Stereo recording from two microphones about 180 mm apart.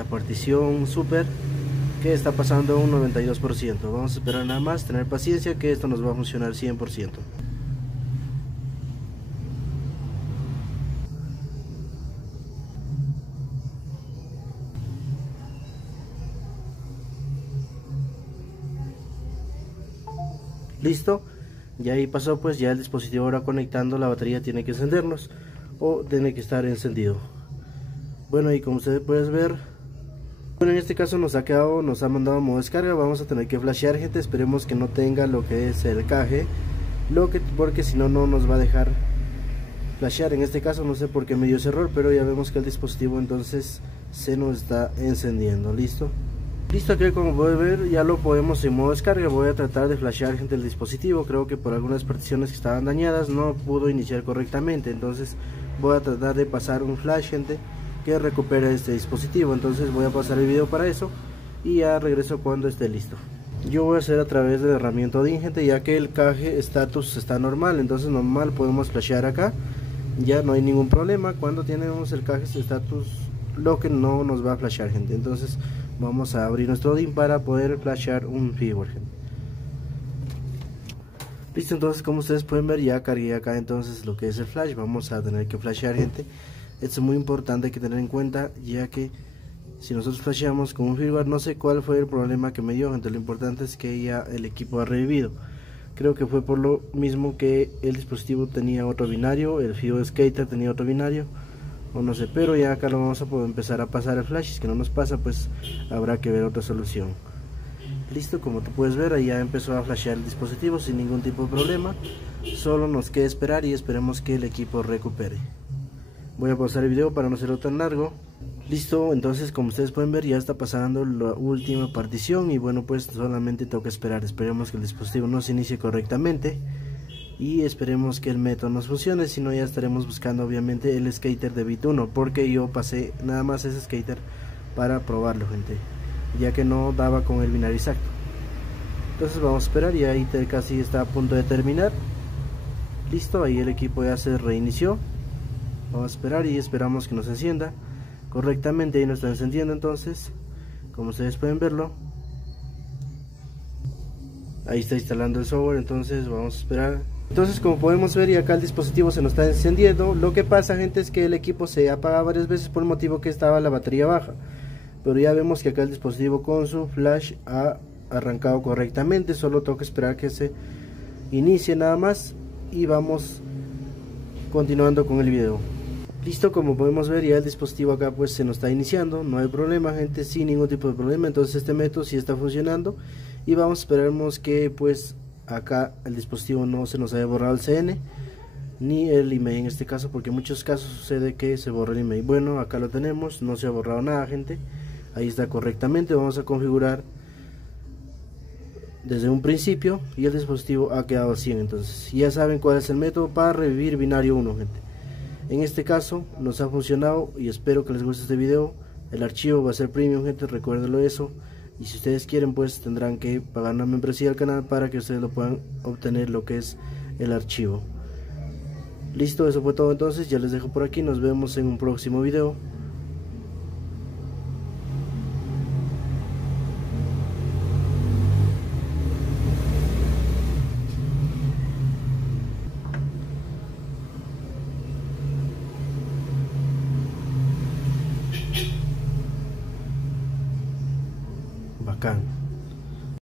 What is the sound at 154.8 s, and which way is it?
Speech, 5° left (ahead or behind).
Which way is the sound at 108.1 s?
15° left (ahead or behind).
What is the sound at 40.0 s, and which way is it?
Speech, 15° left (ahead or behind).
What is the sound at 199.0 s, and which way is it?
Speech, 20° left (ahead or behind).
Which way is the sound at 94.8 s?
Centre (ahead or behind).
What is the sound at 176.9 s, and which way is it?
A man's voice, 15° left (ahead or behind).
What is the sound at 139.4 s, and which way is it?
Speech, 10° left (ahead or behind).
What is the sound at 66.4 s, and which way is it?
A man's voice, 30° left (ahead or behind).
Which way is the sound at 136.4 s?
15° left (ahead or behind).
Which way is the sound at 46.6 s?
Centre (ahead or behind).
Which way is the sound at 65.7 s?
30° left (ahead or behind).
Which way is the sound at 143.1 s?
10° left (ahead or behind).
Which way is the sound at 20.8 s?
15° left (ahead or behind).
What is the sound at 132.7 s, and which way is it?
Speech, 15° left (ahead or behind).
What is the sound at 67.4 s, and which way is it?
Speech, 20° left (ahead or behind).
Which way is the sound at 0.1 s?
5° left (ahead or behind).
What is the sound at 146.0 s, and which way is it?
Speech, 15° left (ahead or behind).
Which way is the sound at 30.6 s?
5° left (ahead or behind).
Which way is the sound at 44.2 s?
20° left (ahead or behind).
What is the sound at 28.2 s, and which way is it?
A man's voice, 25° left (ahead or behind).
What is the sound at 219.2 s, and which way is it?
Speech, 20° left (ahead or behind).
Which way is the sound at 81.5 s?
10° left (ahead or behind).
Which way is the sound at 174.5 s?
20° left (ahead or behind).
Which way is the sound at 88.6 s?
25° left (ahead or behind).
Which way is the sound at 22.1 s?
10° left (ahead or behind).